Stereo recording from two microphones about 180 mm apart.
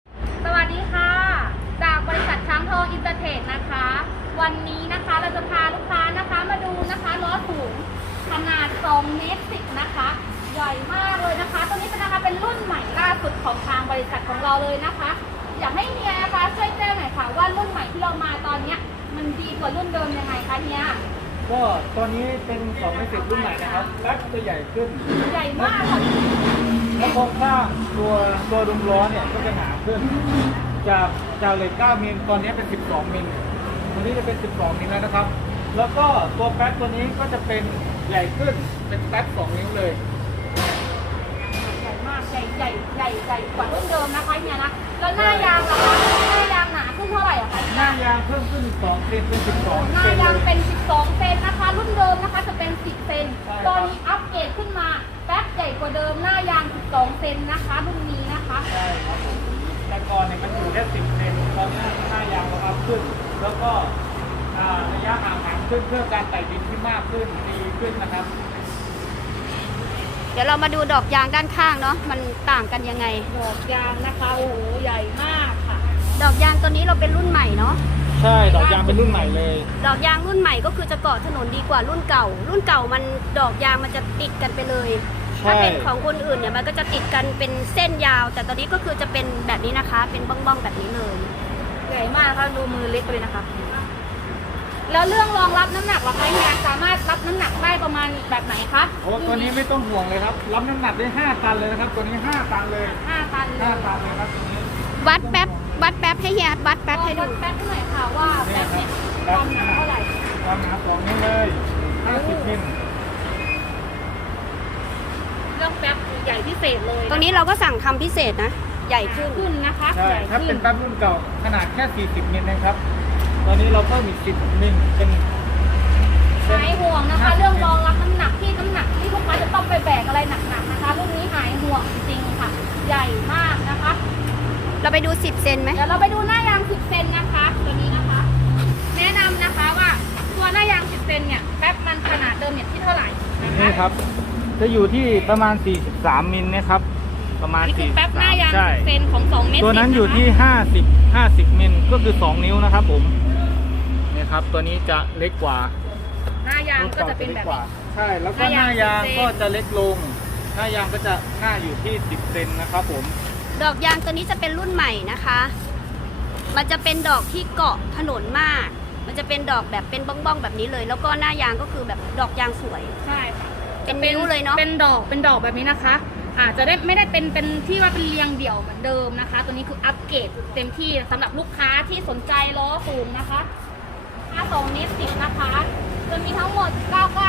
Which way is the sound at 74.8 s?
30° left (ahead or behind).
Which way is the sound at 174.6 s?
65° right (ahead or behind).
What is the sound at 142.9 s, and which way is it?
Vehicle, 70° right (ahead or behind).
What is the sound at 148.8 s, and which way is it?
Speech, 45° right (ahead or behind).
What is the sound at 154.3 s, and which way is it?
Speech, 15° left (ahead or behind).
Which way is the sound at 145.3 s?
5° left (ahead or behind).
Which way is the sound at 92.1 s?
20° left (ahead or behind).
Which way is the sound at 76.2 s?
15° left (ahead or behind).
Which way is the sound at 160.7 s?
5° left (ahead or behind).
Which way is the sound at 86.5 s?
10° left (ahead or behind).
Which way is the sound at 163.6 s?
Centre (ahead or behind).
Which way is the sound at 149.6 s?
10° left (ahead or behind).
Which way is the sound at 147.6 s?
40° right (ahead or behind).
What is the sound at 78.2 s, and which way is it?
Speech, 40° right (ahead or behind).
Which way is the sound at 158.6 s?
Centre (ahead or behind).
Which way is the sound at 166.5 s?
5° left (ahead or behind).